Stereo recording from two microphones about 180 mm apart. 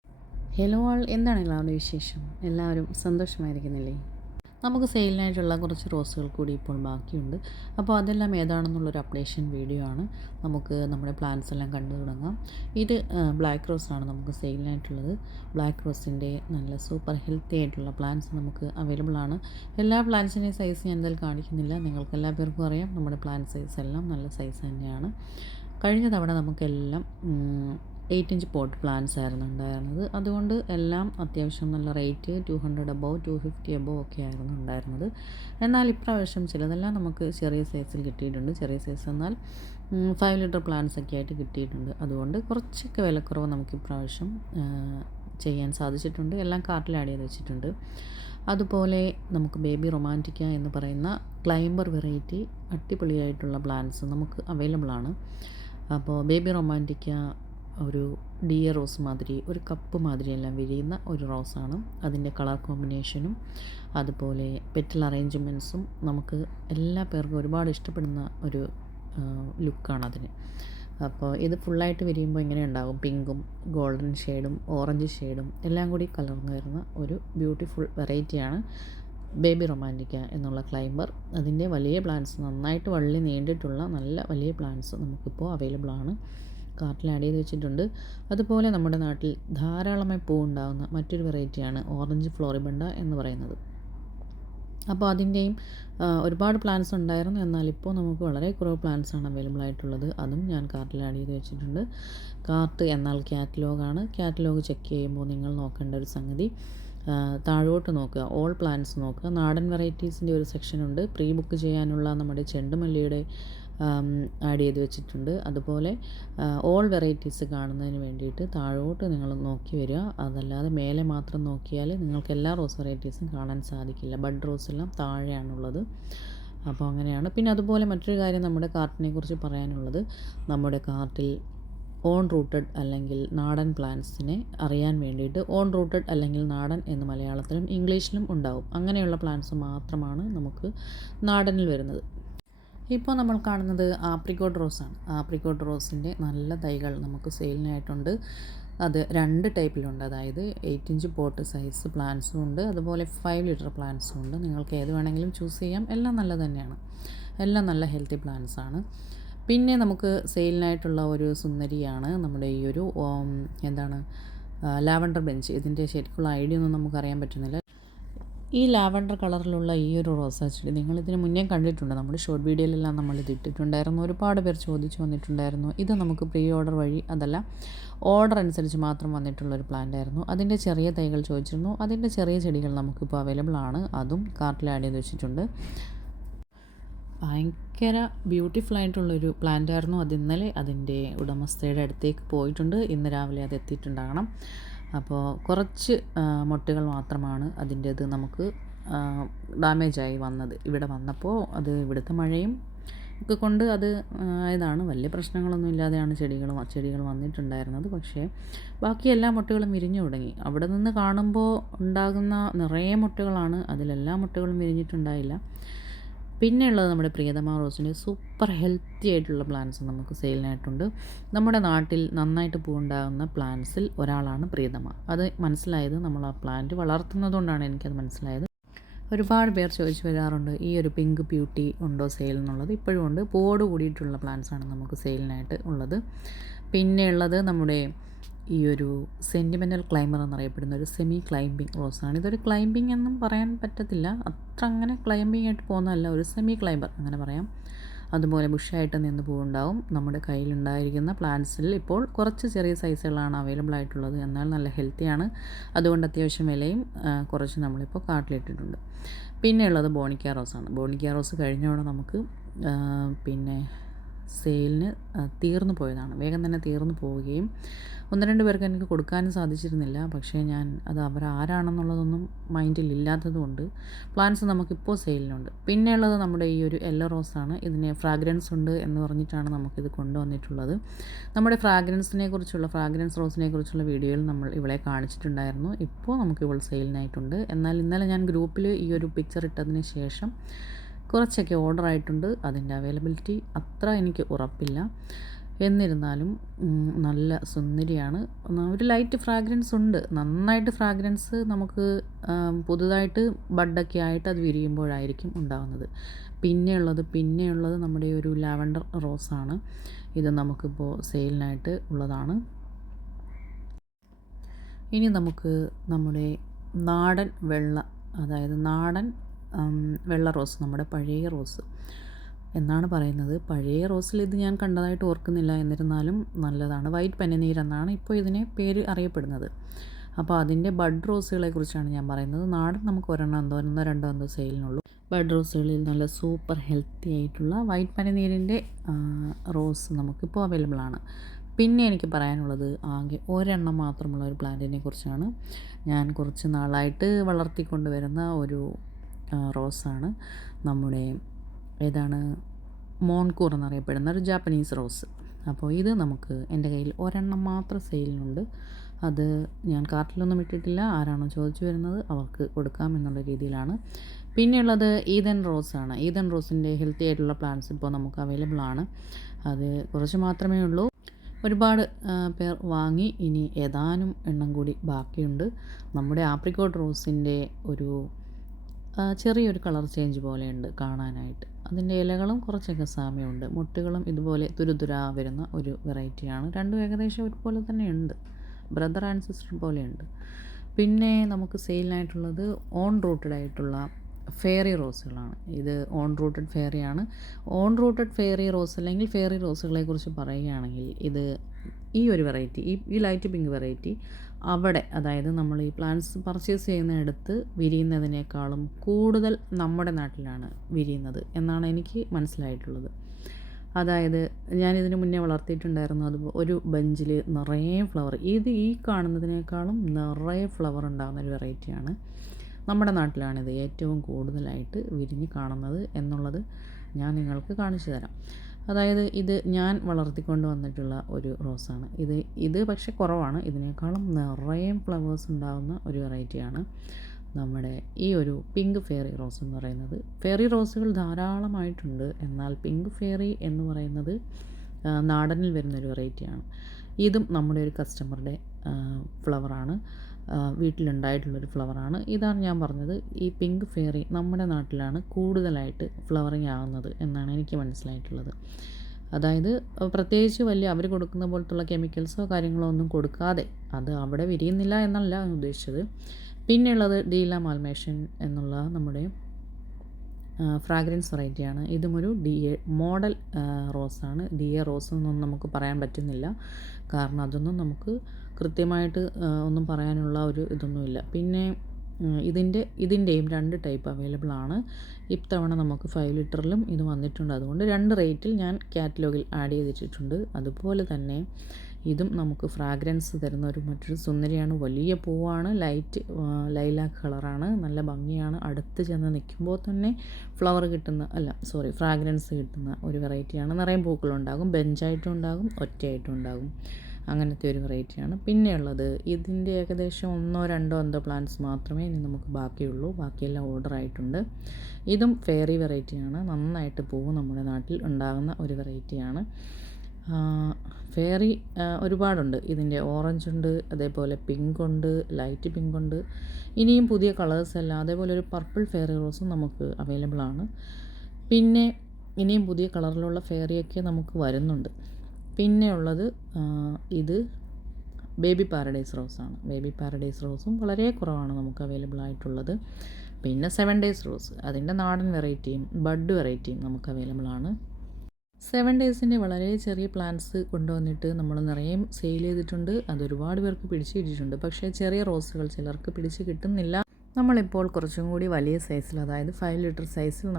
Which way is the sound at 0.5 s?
20° right (ahead or behind).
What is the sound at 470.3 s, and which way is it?
A woman's voice, 15° right (ahead or behind).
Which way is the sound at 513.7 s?
15° right (ahead or behind).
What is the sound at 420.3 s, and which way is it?
Speech, 15° right (ahead or behind).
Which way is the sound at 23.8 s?
25° right (ahead or behind).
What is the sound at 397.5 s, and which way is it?
Speech, 20° right (ahead or behind).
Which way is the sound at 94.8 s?
20° right (ahead or behind).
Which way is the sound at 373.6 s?
20° right (ahead or behind).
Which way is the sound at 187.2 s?
45° right (ahead or behind).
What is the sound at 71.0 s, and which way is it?
Speech, 15° right (ahead or behind).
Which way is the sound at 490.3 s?
20° right (ahead or behind).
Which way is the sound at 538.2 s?
15° right (ahead or behind).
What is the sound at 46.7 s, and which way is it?
Speech, 25° right (ahead or behind).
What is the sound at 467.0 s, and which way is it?
Speech, 20° right (ahead or behind).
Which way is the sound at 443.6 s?
20° right (ahead or behind).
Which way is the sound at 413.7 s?
15° right (ahead or behind).